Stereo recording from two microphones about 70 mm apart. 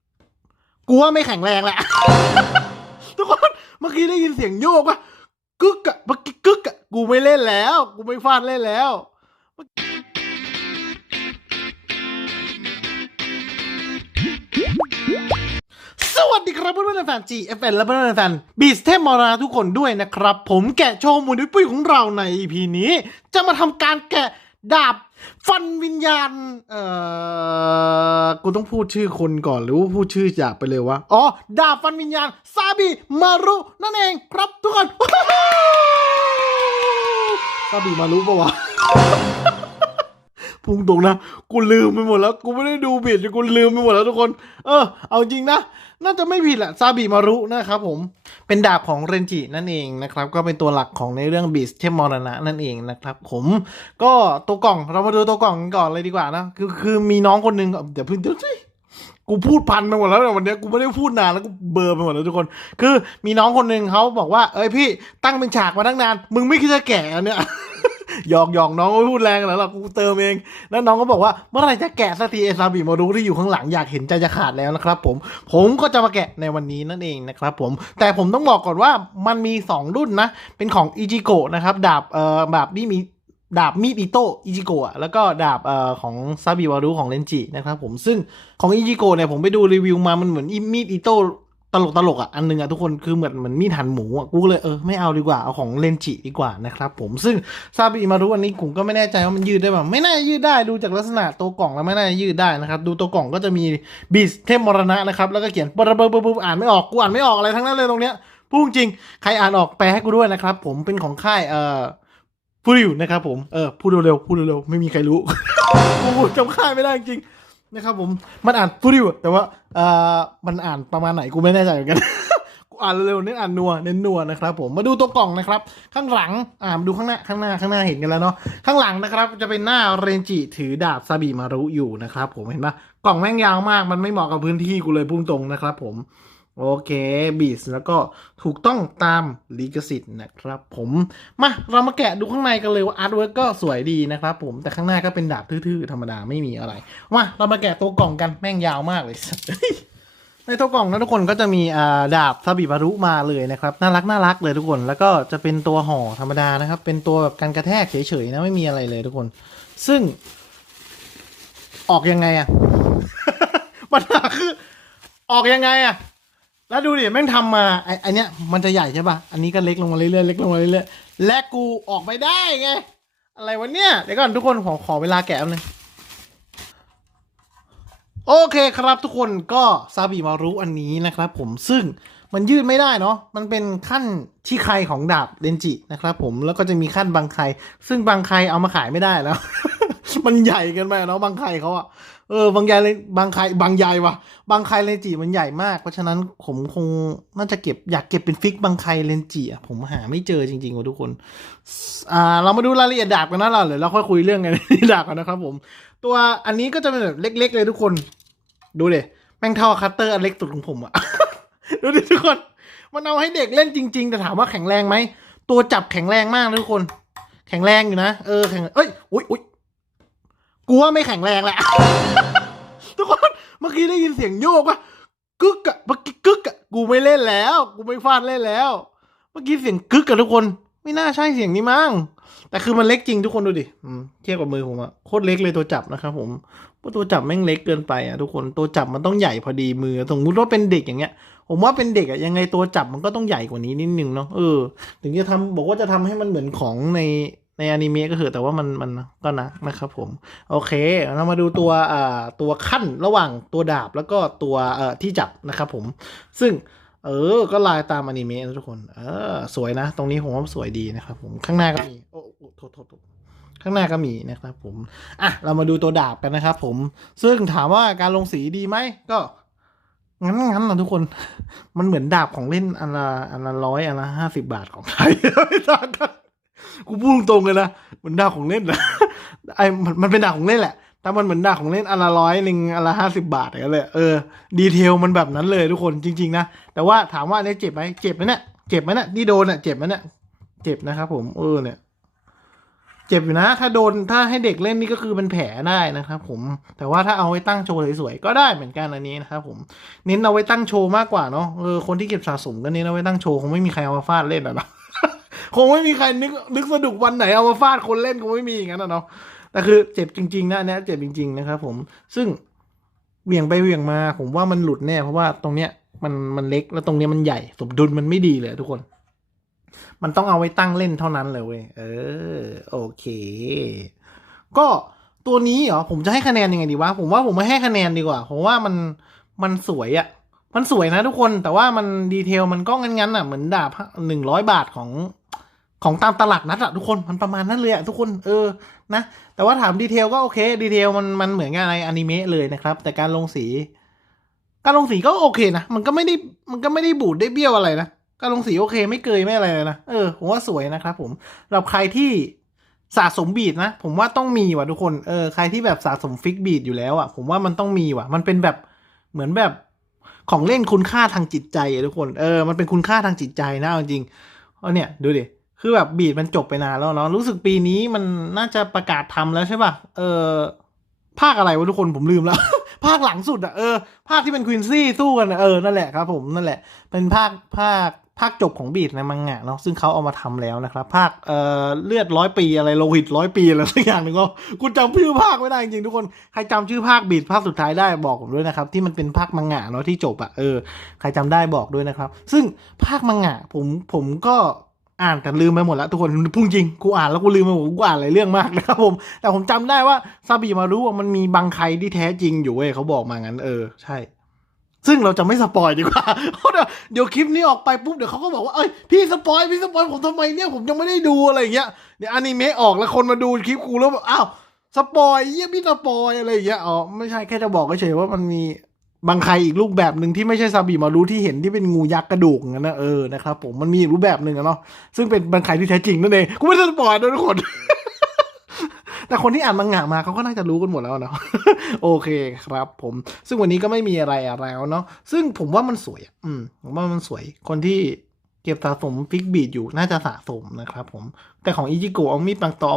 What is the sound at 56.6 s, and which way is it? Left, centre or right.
A man's voice, right.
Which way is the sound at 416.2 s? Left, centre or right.
Centre.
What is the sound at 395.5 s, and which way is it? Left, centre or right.
A man's voice, centre.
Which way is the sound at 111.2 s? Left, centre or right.
Centre.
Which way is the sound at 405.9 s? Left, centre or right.
Centre.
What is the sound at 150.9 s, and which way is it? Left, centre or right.
Speech, centre.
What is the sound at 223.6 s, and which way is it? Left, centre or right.
Speech, left.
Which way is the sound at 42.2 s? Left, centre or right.
Centre.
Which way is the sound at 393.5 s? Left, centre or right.
Right.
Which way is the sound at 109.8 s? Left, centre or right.
Right.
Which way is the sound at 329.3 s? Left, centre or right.
Centre.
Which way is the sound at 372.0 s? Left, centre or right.
Right.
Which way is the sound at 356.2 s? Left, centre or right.
Centre.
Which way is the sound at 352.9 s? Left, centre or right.
Centre.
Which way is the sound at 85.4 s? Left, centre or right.
Right.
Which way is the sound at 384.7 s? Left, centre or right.
Right.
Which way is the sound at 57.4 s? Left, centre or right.
Centre.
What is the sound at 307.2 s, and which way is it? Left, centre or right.
Speech, right.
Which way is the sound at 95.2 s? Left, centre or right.
Right.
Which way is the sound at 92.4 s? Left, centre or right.
Centre.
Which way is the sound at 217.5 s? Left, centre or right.
Centre.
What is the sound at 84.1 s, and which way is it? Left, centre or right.
Speech, left.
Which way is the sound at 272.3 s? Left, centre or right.
Centre.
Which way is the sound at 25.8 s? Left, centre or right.
Left.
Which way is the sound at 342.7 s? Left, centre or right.
Right.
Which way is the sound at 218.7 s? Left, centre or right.
Right.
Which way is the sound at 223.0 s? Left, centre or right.
Centre.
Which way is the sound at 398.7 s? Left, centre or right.
Right.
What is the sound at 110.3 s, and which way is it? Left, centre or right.
Speech, right.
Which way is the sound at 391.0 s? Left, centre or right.
Right.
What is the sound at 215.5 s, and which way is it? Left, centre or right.
Speech, centre.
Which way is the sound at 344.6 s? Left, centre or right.
Right.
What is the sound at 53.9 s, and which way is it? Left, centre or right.
Speech, right.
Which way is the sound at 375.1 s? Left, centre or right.
Right.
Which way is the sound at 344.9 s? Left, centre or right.
Centre.